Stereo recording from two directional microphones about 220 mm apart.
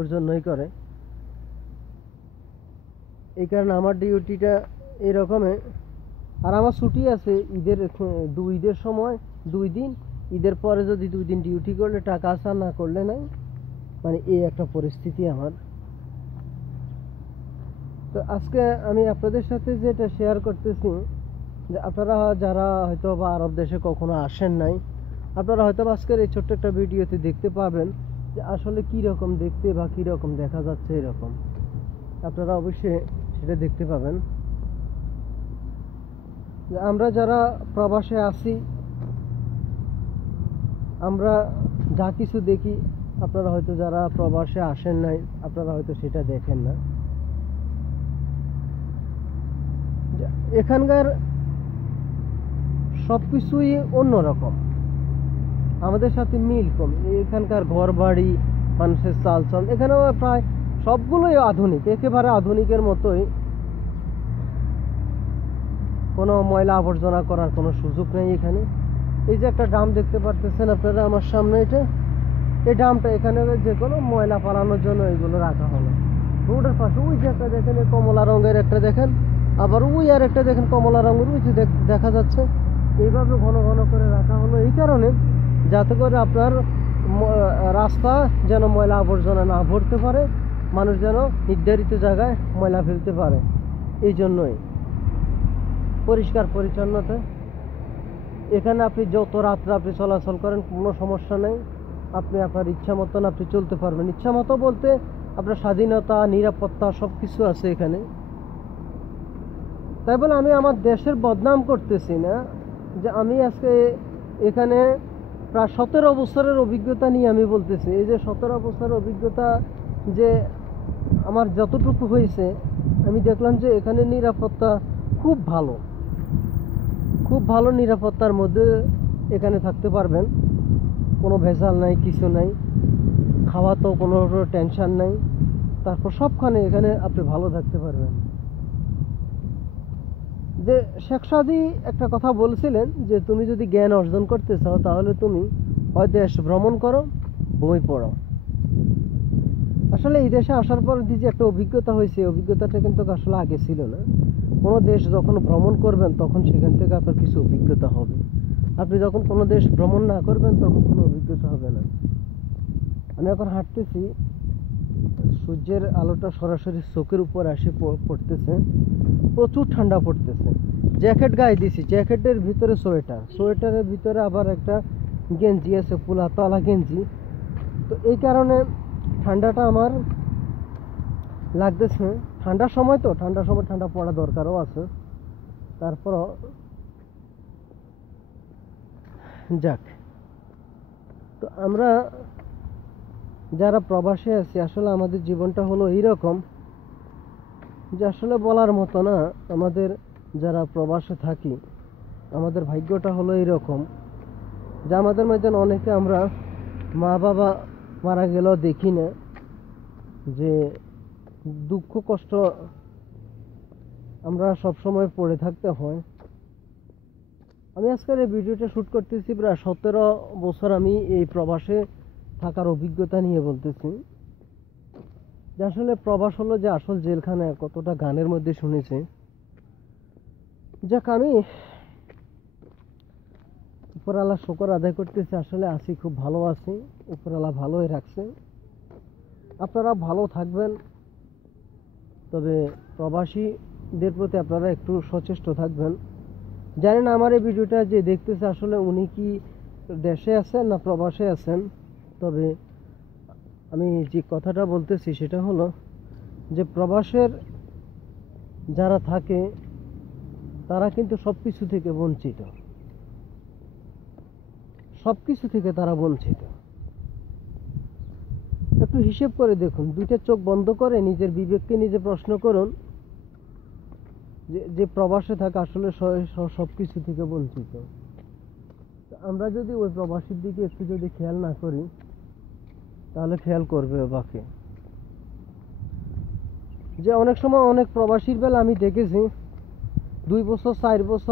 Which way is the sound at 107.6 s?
5° left (ahead or behind).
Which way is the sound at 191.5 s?
5° right (ahead or behind).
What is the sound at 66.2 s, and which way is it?
Speech, centre (ahead or behind).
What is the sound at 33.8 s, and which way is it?
Speech, 5° left (ahead or behind).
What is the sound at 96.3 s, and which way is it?
Speech, 10° right (ahead or behind).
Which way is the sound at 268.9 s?
10° right (ahead or behind).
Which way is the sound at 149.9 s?
Centre (ahead or behind).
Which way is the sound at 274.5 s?
5° right (ahead or behind).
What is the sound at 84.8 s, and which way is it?
Speech, centre (ahead or behind).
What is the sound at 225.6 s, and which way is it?
Speech, 10° right (ahead or behind).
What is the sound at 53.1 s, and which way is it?
Speech, 5° left (ahead or behind).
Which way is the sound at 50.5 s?
10° left (ahead or behind).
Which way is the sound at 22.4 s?
10° right (ahead or behind).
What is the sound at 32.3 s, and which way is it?
Speech, 10° right (ahead or behind).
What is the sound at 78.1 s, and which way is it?
Speech, 15° left (ahead or behind).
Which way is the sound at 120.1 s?
5° right (ahead or behind).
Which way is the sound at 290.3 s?
10° right (ahead or behind).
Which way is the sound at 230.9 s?
5° right (ahead or behind).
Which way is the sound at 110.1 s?
10° right (ahead or behind).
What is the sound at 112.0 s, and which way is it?
Speech, 5° right (ahead or behind).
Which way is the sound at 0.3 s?
Centre (ahead or behind).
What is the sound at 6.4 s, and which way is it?
Speech, centre (ahead or behind).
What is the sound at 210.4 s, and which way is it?
Speech, 10° right (ahead or behind).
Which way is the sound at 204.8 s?
10° right (ahead or behind).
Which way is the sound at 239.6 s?
5° right (ahead or behind).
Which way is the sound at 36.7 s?
10° right (ahead or behind).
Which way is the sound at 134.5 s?
10° right (ahead or behind).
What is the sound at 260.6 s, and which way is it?
Speech, 5° right (ahead or behind).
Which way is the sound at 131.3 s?
5° right (ahead or behind).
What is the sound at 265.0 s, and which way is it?
Speech, 5° right (ahead or behind).